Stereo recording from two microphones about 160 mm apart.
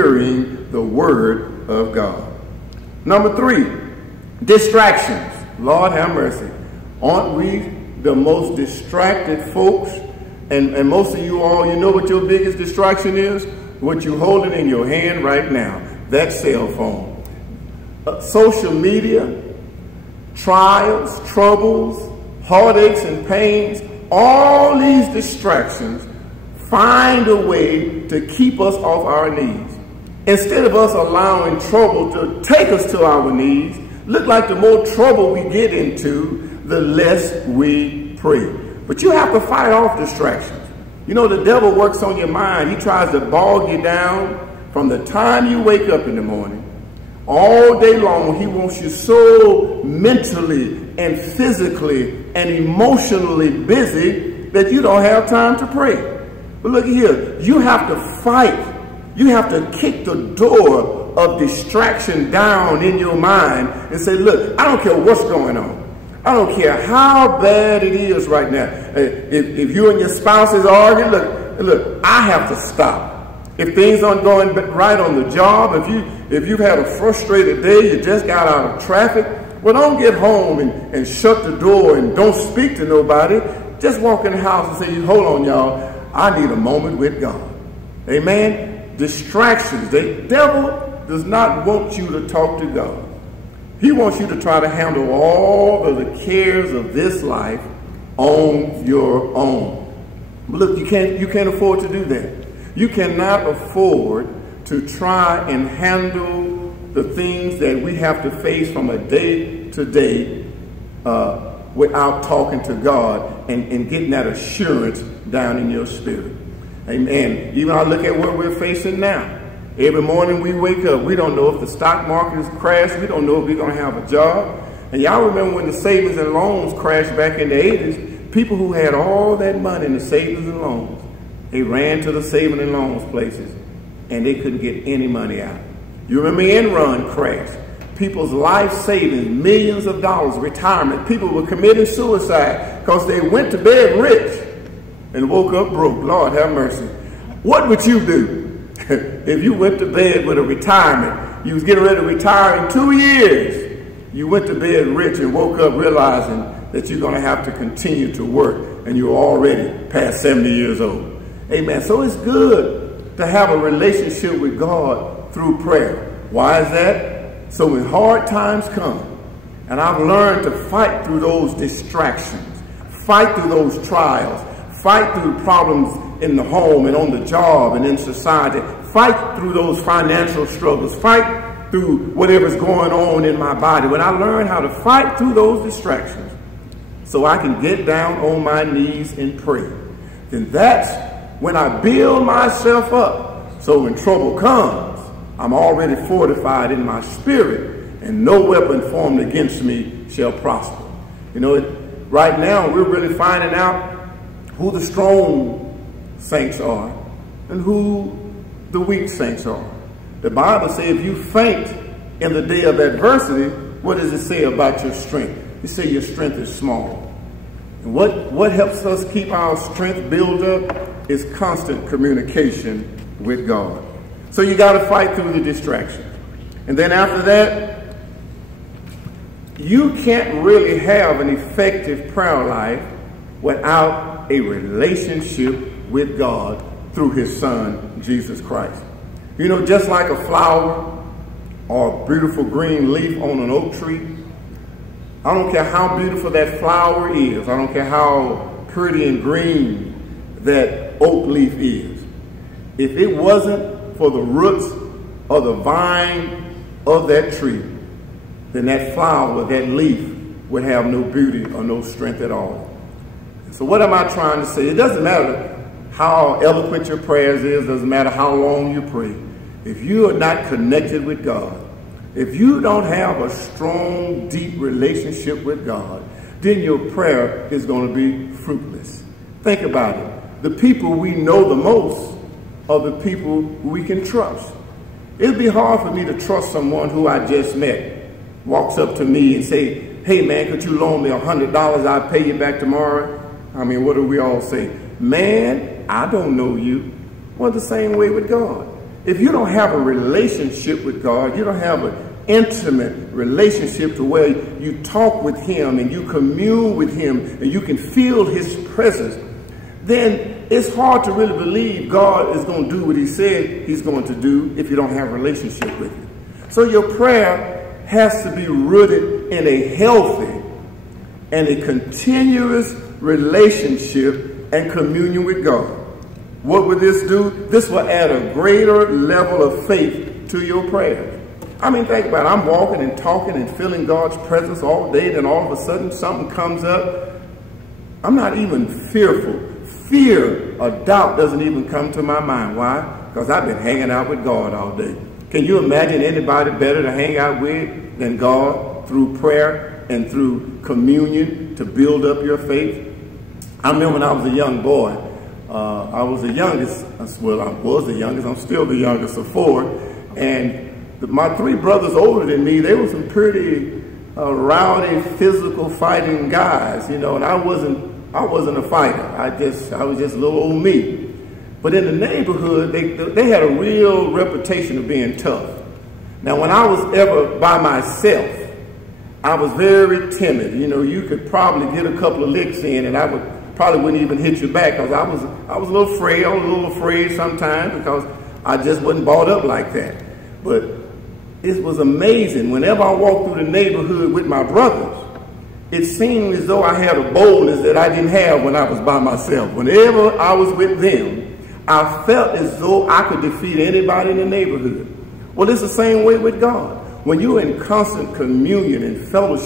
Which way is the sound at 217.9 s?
15° right (ahead or behind).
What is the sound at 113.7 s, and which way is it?
A man's voice, 15° right (ahead or behind).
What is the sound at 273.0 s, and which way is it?
A man's voice, 15° right (ahead or behind).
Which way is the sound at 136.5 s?
15° right (ahead or behind).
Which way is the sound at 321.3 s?
15° right (ahead or behind).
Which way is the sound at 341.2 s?
15° right (ahead or behind).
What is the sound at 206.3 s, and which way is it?
A man's voice, 15° right (ahead or behind).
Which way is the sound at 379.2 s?
15° right (ahead or behind).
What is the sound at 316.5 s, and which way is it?
A man's voice, 15° right (ahead or behind).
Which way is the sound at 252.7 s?
15° right (ahead or behind).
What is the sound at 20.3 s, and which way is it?
A man's voice, 15° right (ahead or behind).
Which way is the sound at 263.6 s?
15° right (ahead or behind).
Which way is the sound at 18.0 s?
15° right (ahead or behind).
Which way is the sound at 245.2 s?
15° right (ahead or behind).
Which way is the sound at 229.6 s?
15° right (ahead or behind).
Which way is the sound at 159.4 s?
15° right (ahead or behind).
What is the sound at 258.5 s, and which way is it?
A man's voice, 15° right (ahead or behind).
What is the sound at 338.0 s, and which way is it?
A man's voice, 15° right (ahead or behind).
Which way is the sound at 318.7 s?
15° right (ahead or behind).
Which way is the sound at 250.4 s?
15° right (ahead or behind).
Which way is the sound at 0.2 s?
15° right (ahead or behind).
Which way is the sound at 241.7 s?
15° right (ahead or behind).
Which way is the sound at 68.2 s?
15° right (ahead or behind).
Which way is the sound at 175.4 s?
15° right (ahead or behind).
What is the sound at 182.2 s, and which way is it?
A man's voice, 15° right (ahead or behind).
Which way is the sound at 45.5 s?
15° right (ahead or behind).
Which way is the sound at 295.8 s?
15° right (ahead or behind).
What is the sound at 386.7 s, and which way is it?
A man's voice, 15° right (ahead or behind).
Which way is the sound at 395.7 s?
15° right (ahead or behind).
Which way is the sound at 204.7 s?
15° right (ahead or behind).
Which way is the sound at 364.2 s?
15° right (ahead or behind).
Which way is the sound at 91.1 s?
15° right (ahead or behind).